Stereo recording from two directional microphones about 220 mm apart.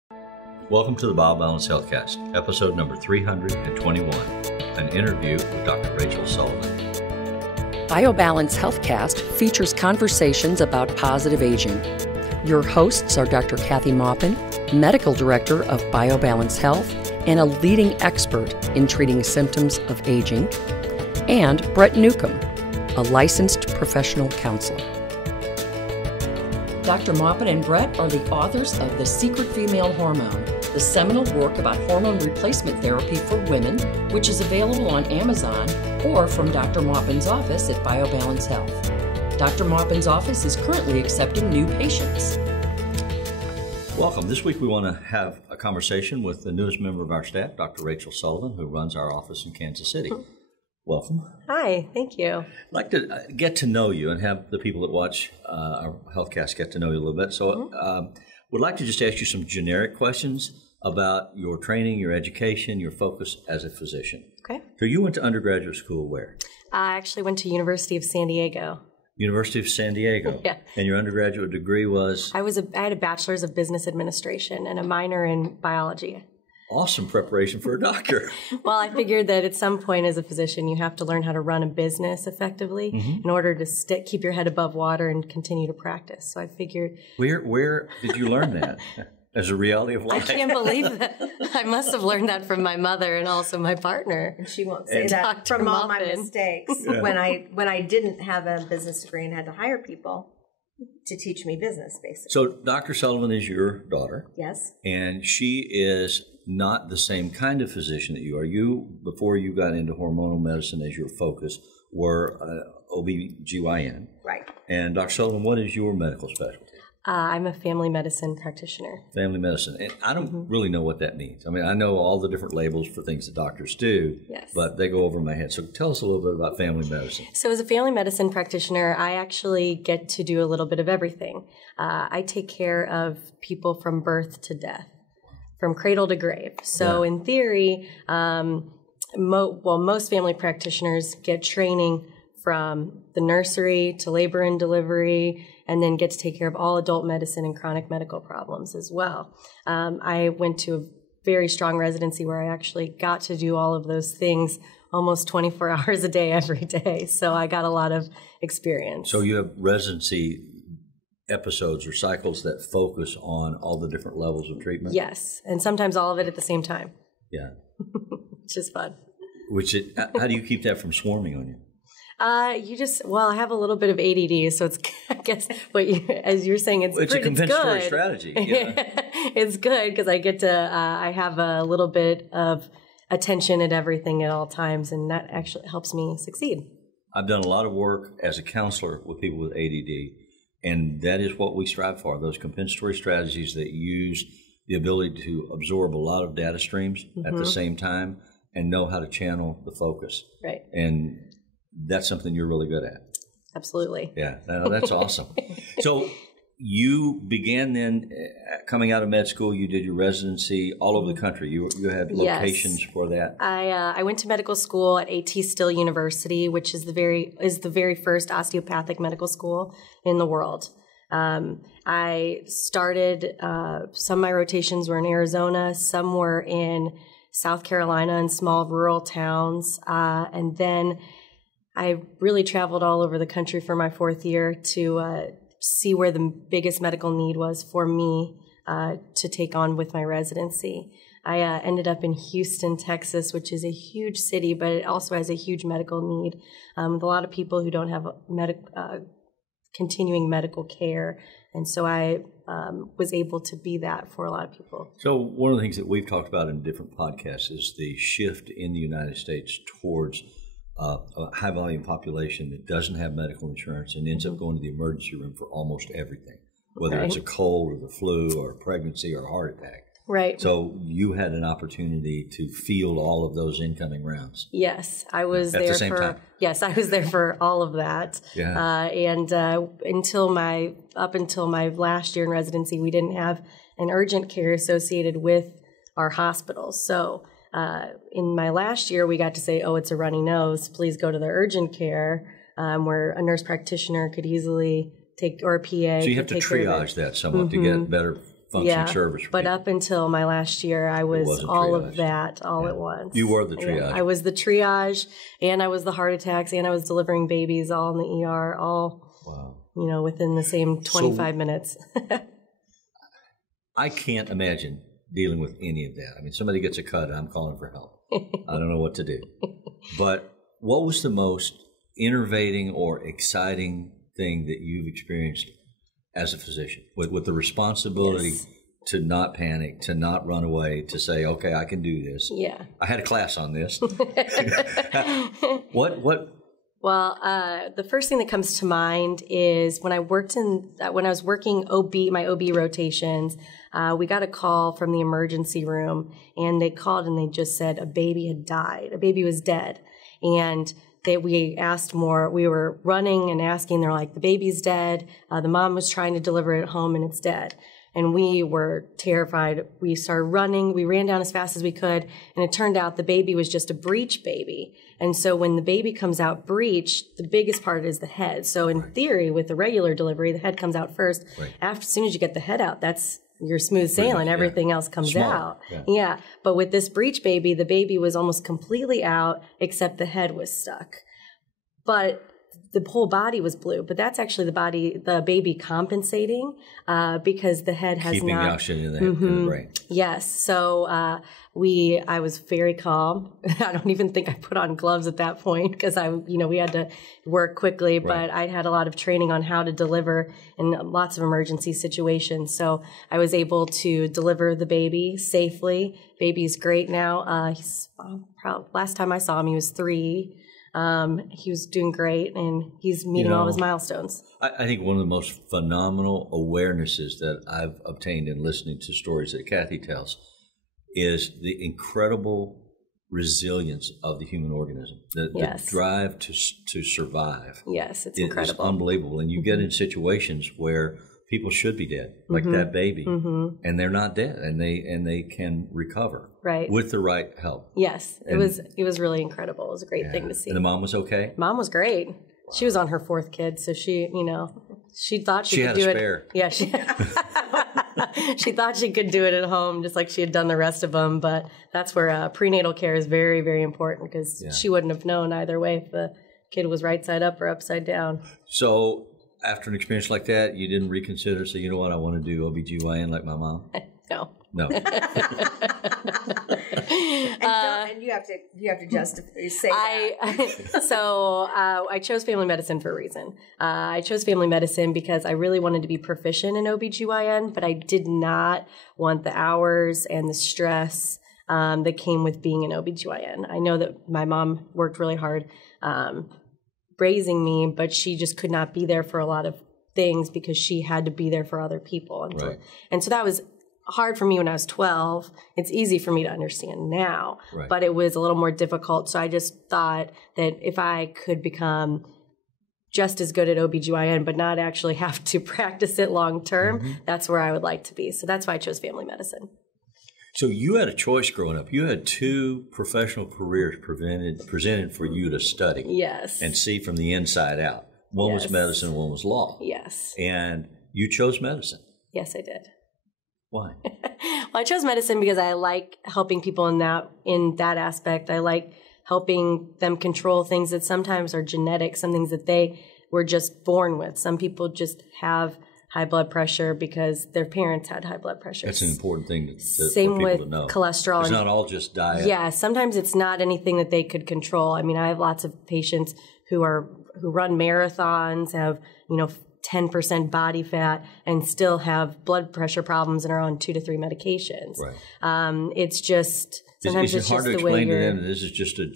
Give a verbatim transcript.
Welcome to the BioBalance Healthcast, episode number three hundred twenty-one, an interview with Doctor Rachel Sullivan. BioBalance Healthcast features conversations about positive aging. Your hosts are Doctor Kathy Maupin, Medical Director of BioBalance Health and a leading expert in treating symptoms of aging, and Brett Newcomb, a licensed professional counselor. Doctor Maupin and Brett are the authors of The Secret Female Hormone, the seminal work about hormone replacement therapy for women, which is available on Amazon or from Doctor Maupin's office at BioBalance Health. Doctor Maupin's office is currently accepting new patients. Welcome. This week we want to have a conversation with the newest member of our staff, Doctor Rachel Sullivan, who runs our office in Kansas City. Welcome. Hi, thank you. I'd like to get to know you and have the people that watch uh, our Healthcast get to know you a little bit. So mm-hmm. um, would like to just ask you some generic questions about your training, your education, your focus as a physician. Okay. So you went to undergraduate school where? I actually went to University of San Diego. University of San Diego. Yeah. And your undergraduate degree was? I was a, I had a bachelor's of business administration and a minor in biology. Awesome preparation for a doctor. Well, I figured that at some point as a physician, you have to learn how to run a business effectively mm-hmm. in order to stick, keep your head above water and continue to practice. So I figured. Where where did you learn that? As a reality of life? I can't believe that. I must have learned that from my mother and also my partner. And she won't say and that Doctor from all Maupin. My mistakes. Yeah. When I when I didn't have a business degree and had to hire people to teach me business, basically. So Doctor Sullivan is your daughter. Yes. And she is not the same kind of physician that you are. You, before you got into hormonal medicine as your focus, were uh, O B G Y N. Right. And Doctor Sullivan, what is your medical specialty? Uh, I'm a family medicine practitioner. Family medicine. And I don't mm-hmm. really know what that means. I mean, I know all the different labels for things that doctors do, yes. but they go over my head. So tell us a little bit about family medicine. So as a family medicine practitioner, I actually get to do a little bit of everything. Uh, I take care of people from birth to death, from cradle to grave. So yeah. in theory, um, mo well, most family practitioners get training from the nursery to labor and delivery, and then get to take care of all adult medicine and chronic medical problems as well. Um, I went to a very strong residency where I actually got to do all of those things almost twenty-four hours a day every day. So I got a lot of experience. So you have residency episodes or cycles that focus on all the different levels of treatment? Yes, and sometimes all of it at the same time. Yeah. Which is fun. Which it, how do you keep that from swarming on you? Uh, you just, well, I have a little bit of A D D, so it's, I guess, what you, as you're saying, it's, well, it's pretty, a compensatory it's good. strategy. You know? It's good because I get to, uh, I have a little bit of attention at everything at all times, and that actually helps me succeed. I've done a lot of work as a counselor with people with A D D, and that is what we strive for, those compensatory strategies that use the ability to absorb a lot of data streams mm-hmm. at the same time and know how to channel the focus. Right. And that's something you're really good at. Absolutely. Yeah, that's awesome. So you began then, uh, coming out of med school, you did your residency all over the country. You, you had locations yes. for that. I uh, I went to medical school at A T Still University, which is the very is the very first osteopathic medical school in the world. Um, I started, uh, some of my rotations were in Arizona, some were in South Carolina in small rural towns, uh, and then I really traveled all over the country for my fourth year to uh, see where the biggest medical need was for me uh, to take on with my residency. I uh, ended up in Houston, Texas, which is a huge city, but it also has a huge medical need um, with a lot of people who don't have med uh, continuing medical care. And so I um, was able to be that for a lot of people. So one of the things that we've talked about in different podcasts is the shift in the United States towards Uh, a high-volume population that doesn't have medical insurance and ends up going to the emergency room for almost everything, whether right. it's a cold or the flu or a pregnancy or a heart attack. Right. So you had an opportunity to field all of those incoming rounds. Yes, I was At there the same for. Time. Yes, I was there for all of that. Yeah. Uh, and uh, until my up until my last year in residency, we didn't have an urgent care associated with our hospitals. So uh, in my last year, we got to say, oh, it's a runny nose, please go to the urgent care, um, where a nurse practitioner could easily take, or a P A. So you have to triage that somewhat mm-hmm. to get better function yeah, service. But people. Up until my last year, I was all triaged. Of that all yeah. at once. You were the triage. And I was the triage, and I was the heart attacks, and I was delivering babies all in the E R, all wow. you know, within the same twenty-five so, minutes. I can't imagine dealing with any of that. I mean, somebody gets a cut, I'm calling for help. I don't know what to do. But what was the most innovating or exciting thing that you've experienced as a physician, with, with the responsibility yes. to not panic, to not run away, to say, okay, I can do this. Yeah. I had a class on this. what, what? Well, uh, the first thing that comes to mind is when I worked in, uh, when I was working O B, my O B rotations, uh, we got a call from the emergency room, and they called and they just said a baby had died. A baby was dead. And They, we asked more, we were running and asking, they're like, the baby's dead, uh, the mom was trying to deliver it at home and it's dead. And we were terrified. We started running, we ran down as fast as we could, and it turned out the baby was just a breech baby. And so when the baby comes out breech, the biggest part is the head. So in right. theory, with the regular delivery, the head comes out first. Right. After, as soon as you get the head out, that's you're smooth sailing, everything yeah. else comes Smart. out. Yeah. yeah. But with this breech baby, the baby was almost completely out, except the head was stuck. But the whole body was blue. But that's actually the body, the baby compensating, uh, because the head has Keeping not. Keeping the oxygen in the, mm-hmm. in the brain. Yes. So, uh, we, I was very calm. I don't even think I put on gloves at that point because I, you know, we had to work quickly, right. but I had a lot of training on how to deliver in lots of emergency situations. So I was able to deliver the baby safely. Baby's great now. Uh, he's uh, proud. Last time I saw him, he was three. Um, he was doing great, and he's meeting you know, all his milestones. I, I think one of the most phenomenal awarenesses that I've obtained in listening to stories that Kathy tells is the incredible resilience of the human organism, the, yes. the drive to to survive. Yes, it's it, incredible. It's unbelievable. And you mm-hmm. get in situations where people should be dead, like mm-hmm. that baby, mm-hmm. and they're not dead, and they and they can recover right. with the right help. Yes, it and, was it was really incredible. It was a great yeah. thing to see. And the mom was okay? Mom was great. Wow. She was on her fourth kid, so she, you know, she thought she, she could do it. She had a spare. Yeah, she, she thought she could do it at home, just like she had done the rest of them. But that's where uh, prenatal care is very, very important, because yeah. she wouldn't have known either way if the kid was right side up or upside down. So after an experience like that, you didn't reconsider, say, you know what, I want to do O B G Y N like my mom? No. No. and, uh, and you have to you have to justify say I, that. so uh, I chose family medicine for a reason. Uh, I chose family medicine because I really wanted to be proficient in O B G Y N, but I did not want the hours and the stress um, that came with being an O B G Y N. I know that my mom worked really hard um, raising me, but she just could not be there for a lot of things because she had to be there for other people. And, right. so, and so that was hard for me when I was twelve. It's easy for me to understand now, right. but it was a little more difficult. So I just thought that if I could become just as good at O B G Y N, but not actually have to practice it long term, mm-hmm. that's where I would like to be. So that's why I chose family medicine. So you had a choice growing up. You had two professional careers prevented, presented for you to study. Yes. And see from the inside out. One yes. was medicine, one was law. Yes. And you chose medicine. Yes, I did. Why? Well, I chose medicine because I like helping people in that in that aspect. I like helping them control things that sometimes are genetic, some things that they were just born with. Some people just have high blood pressure because their parents had high blood pressure. That's an important thing to, to, Same for people to know. Same with cholesterol. It's not all just diet. Yeah, sometimes it's not anything that they could control. I mean, I have lots of patients who are who run marathons, have, you know, ten percent body fat, and still have blood pressure problems and are on two to three medications. Right. Um, it's just sometimes it's, it's, it's hard just to the explain way to them that this is just a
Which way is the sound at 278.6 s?
15° left (ahead or behind).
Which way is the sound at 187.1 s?
60° right (ahead or behind).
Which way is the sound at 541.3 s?
55° right (ahead or behind).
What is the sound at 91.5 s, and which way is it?
A woman's voice, 30° left (ahead or behind).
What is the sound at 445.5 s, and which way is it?
Speech, 55° right (ahead or behind).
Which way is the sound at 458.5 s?
55° right (ahead or behind).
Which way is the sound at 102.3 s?
65° right (ahead or behind).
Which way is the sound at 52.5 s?
60° right (ahead or behind).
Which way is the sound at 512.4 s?
60° right (ahead or behind).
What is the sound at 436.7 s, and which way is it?
Speech, 55° right (ahead or behind).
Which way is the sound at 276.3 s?
20° left (ahead or behind).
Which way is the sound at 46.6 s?
70° right (ahead or behind).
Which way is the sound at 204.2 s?
55° right (ahead or behind).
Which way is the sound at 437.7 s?
15° left (ahead or behind).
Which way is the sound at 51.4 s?
15° left (ahead or behind).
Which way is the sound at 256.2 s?
60° right (ahead or behind).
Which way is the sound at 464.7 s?
20° left (ahead or behind).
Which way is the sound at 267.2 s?
60° right (ahead or behind).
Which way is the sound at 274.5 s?
20° left (ahead or behind).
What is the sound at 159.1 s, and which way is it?
Speech, 60° right (ahead or behind).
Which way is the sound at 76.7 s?
60° right (ahead or behind).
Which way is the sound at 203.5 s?
20° left (ahead or behind).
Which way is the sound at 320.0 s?
60° right (ahead or behind).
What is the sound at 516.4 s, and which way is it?
Speech, 60° right (ahead or behind).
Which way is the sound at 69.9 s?
55° right (ahead or behind).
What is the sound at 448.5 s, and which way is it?
Speech, 15° left (ahead or behind).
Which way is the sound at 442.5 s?
20° left (ahead or behind).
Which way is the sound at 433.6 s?
55° right (ahead or behind).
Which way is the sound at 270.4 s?
50° right (ahead or behind).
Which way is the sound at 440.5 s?
50° right (ahead or behind).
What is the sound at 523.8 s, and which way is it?
A woman's voice, 15° left (ahead or behind).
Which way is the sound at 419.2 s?
55° right (ahead or behind).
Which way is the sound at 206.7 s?
70° right (ahead or behind).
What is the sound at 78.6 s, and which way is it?
A woman's voice, 20° left (ahead or behind).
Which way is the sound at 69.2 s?
60° right (ahead or behind).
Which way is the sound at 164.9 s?
15° left (ahead or behind).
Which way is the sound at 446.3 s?
20° left (ahead or behind).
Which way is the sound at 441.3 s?
15° left (ahead or behind).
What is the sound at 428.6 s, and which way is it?
Speech, 55° right (ahead or behind).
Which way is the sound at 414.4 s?
60° right (ahead or behind).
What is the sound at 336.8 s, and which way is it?
A woman's voice, 15° left (ahead or behind).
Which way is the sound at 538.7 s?
60° right (ahead or behind).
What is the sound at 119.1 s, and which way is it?
Speech, 55° right (ahead or behind).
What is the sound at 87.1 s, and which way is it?
Speech, 65° right (ahead or behind).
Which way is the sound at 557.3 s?
55° right (ahead or behind).